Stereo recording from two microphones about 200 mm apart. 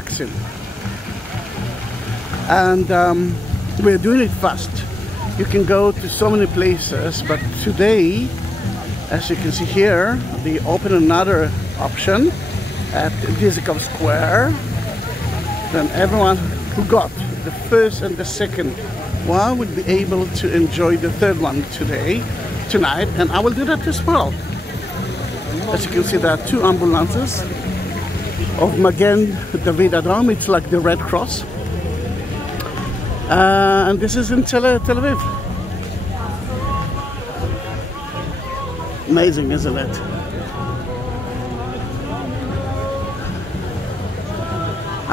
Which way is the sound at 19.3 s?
Centre (ahead or behind).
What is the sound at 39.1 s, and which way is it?
Speech, 15° left (ahead or behind).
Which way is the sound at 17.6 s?
5° left (ahead or behind).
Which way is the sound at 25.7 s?
5° left (ahead or behind).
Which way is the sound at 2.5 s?
5° left (ahead or behind).